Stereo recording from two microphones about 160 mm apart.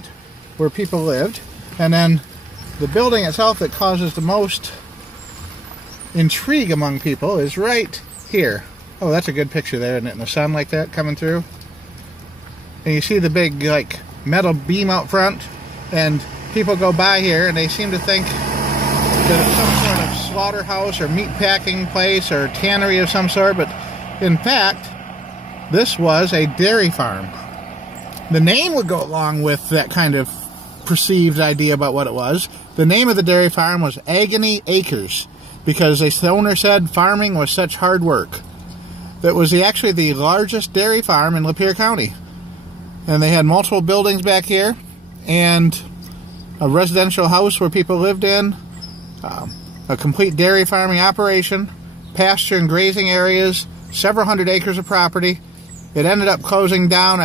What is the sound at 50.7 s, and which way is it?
Speech, 20° right (ahead or behind).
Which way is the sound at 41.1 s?
30° right (ahead or behind).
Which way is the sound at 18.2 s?
70° right (ahead or behind).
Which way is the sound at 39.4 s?
40° right (ahead or behind).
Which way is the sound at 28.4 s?
5° right (ahead or behind).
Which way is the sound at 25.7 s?
5° right (ahead or behind).